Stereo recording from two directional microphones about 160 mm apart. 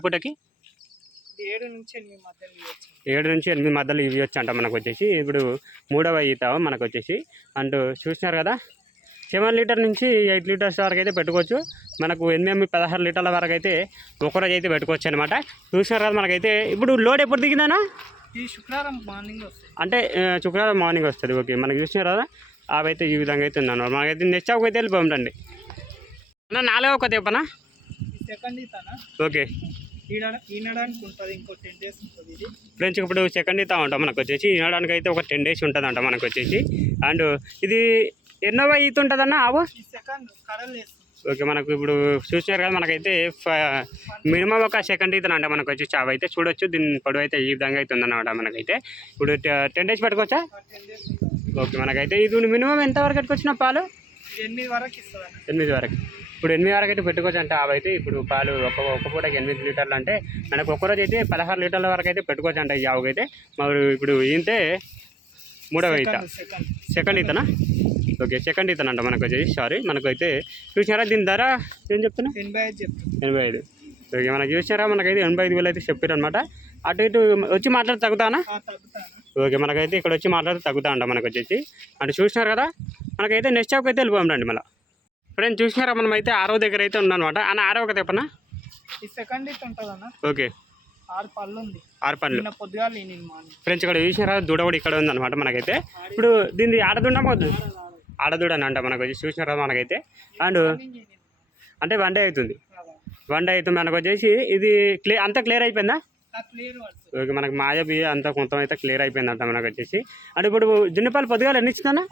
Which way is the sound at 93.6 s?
5° right (ahead or behind).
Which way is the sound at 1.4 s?
70° right (ahead or behind).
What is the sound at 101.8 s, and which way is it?
A man's voice, 15° right (ahead or behind).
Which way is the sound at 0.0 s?
5° right (ahead or behind).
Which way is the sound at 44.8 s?
5° right (ahead or behind).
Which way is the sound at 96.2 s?
20° right (ahead or behind).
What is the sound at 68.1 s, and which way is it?
Speech, 10° right (ahead or behind).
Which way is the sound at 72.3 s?
60° right (ahead or behind).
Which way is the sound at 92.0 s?
5° right (ahead or behind).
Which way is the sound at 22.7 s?
15° right (ahead or behind).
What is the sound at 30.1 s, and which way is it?
Speech, 70° right (ahead or behind).